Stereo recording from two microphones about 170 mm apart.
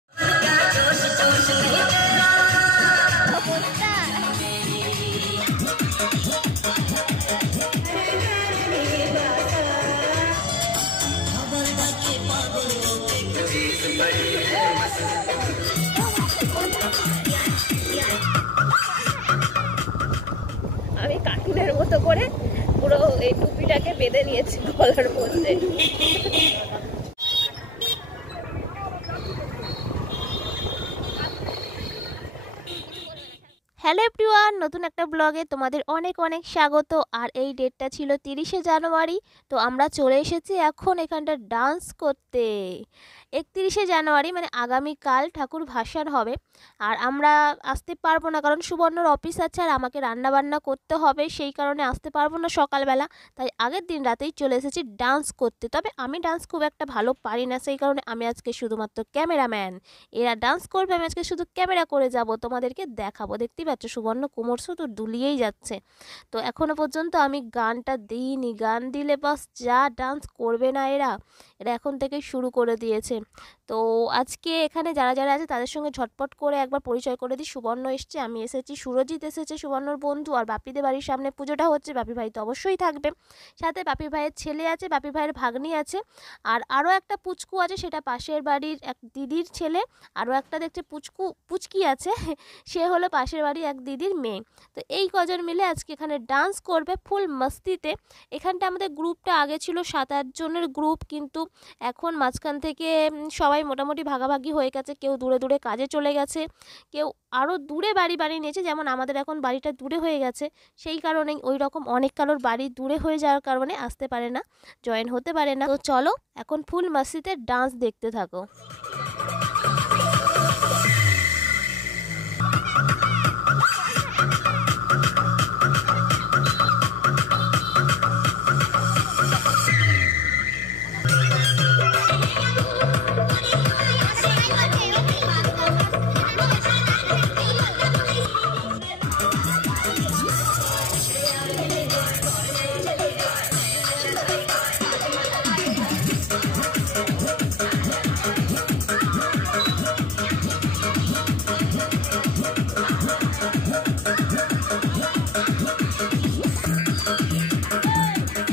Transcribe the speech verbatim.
আমি কার্টুনের মতো করে পুরো এই টুপিটাকে বেঁধে নিয়েছি গলার মধ্যে। হ্যালো এভরিওয়ান, নতুন একটা ব্লগে তোমাদের অনেক অনেক স্বাগত। আর এই ডেটটা ছিল তিরিশে জানুয়ারি। তো আমরা চলে এসেছি এখন এখানটা ডান্স করতে। একত্রিশে জানুয়ারি মানে আগামীকাল ঠাকুর ভাসান হবে। আর আমরা আসতে পারবো না, কারণ সুবর্ণর অফিস আছে আর আমাকে রান্না বান্না করতে হবে, সেই কারণে আসতে পারবো না সকালবেলা। তাই আগের দিন রাতেই চলে এসেছি ডান্স করতে। তবে আমি ডান্স খুব একটা ভালো পারি না, সেই কারণে আমি আজকে শুধুমাত্র ক্যামেরাম্যান। এরা ডান্স করবে, আমি আজকে শুধু ক্যামেরা করে যাব, তোমাদেরকে দেখাবো। দেখতেই পাচ্ছ সুবর্ণ কোমর তো দুলিয়েই যাচ্ছে। তো এখনো পর্যন্ত আমি গানটা দিইনি, গান দিলে বাস যা ডান্স করবে না এরা এরা এখন থেকে শুরু করে দিয়েছে। তো আজকে এখানে যারা যারা আছে তাদের সঙ্গে ঝটপট করে একবার পরিচয় করে দিই। সুবর্ণ এসছে, আমি এসেছি, সুরজিৎ এসেছে সুবর্ণর বন্ধু, আর বাপিদের বাড়ির সামনে পুজোটা হচ্ছে। বাপি ভাই তো অবশ্যই থাকবে, সাথে বাপি ভাইয়ের ছেলে আছে, বাপি ভাইয়ের ভাগ্নি আছে, আর আরও একটা পুচকু আছে, সেটা পাশের বাড়ির এক দিদির ছেলে। আরও একটা দেখছে পুচকু পুচকি আছে, সে হলো পাশের বাড়ির এক দিদির মেয়ে। তো এই কজন মিলে আজকে এখানে ডান্স করবে ফুল মস্তিতে। এখানটা আমাদের গ্রুপটা আগে ছিল সাত আট জনের গ্রুপ, কিন্তু এখন মাঝখান থেকে সবাই মোটামুটি ভাগাভাগি হয়ে গেছে। কেউ দূরে দূরে কাজে চলে গেছে, কেউ আরও দূরে বাড়ি বাড়ি নিয়েছে। যেমন আমাদের এখন বাড়িটা দূরে হয়ে গেছে, সেই কারণেই ওই রকম অনেক কারোর বাড়ি দূরে হয়ে যাওয়ার কারণে আসতে পারে না, জয়েন হতে পারে না। তো চলো এখন ফুল মস্তিতে ডান্স দেখতে থাকো।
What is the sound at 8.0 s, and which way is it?
Music, 50° right (ahead or behind).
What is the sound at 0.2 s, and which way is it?
Music, 60° right (ahead or behind).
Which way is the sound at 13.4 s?
55° right (ahead or behind).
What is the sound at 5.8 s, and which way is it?
Music, 35° left (ahead or behind).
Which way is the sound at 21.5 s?
10° left (ahead or behind).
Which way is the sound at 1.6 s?
50° right (ahead or behind).